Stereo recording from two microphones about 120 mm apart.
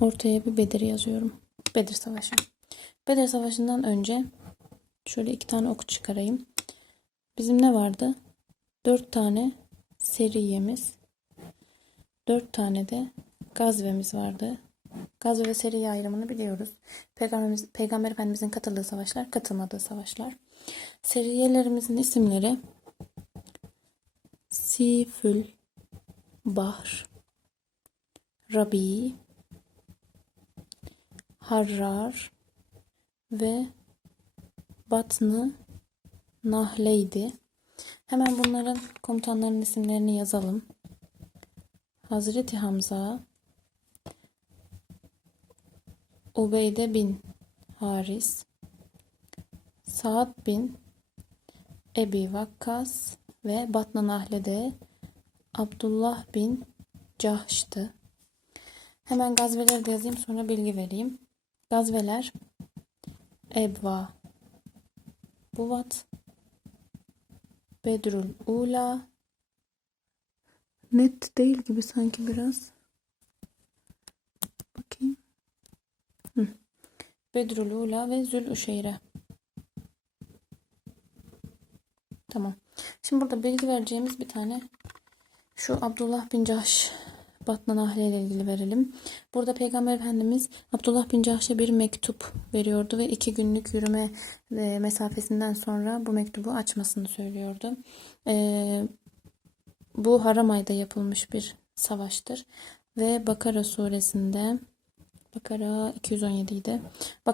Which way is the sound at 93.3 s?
30° left (ahead or behind).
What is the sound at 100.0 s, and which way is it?
A woman's voice, 40° left (ahead or behind).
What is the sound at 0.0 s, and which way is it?
Speech, 55° left (ahead or behind).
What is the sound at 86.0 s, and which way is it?
A woman's voice, 30° left (ahead or behind).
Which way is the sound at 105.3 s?
60° left (ahead or behind).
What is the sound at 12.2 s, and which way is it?
A woman's voice, 55° left (ahead or behind).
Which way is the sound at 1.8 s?
30° left (ahead or behind).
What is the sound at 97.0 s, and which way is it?
Speech, 55° left (ahead or behind).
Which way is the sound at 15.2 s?
40° left (ahead or behind).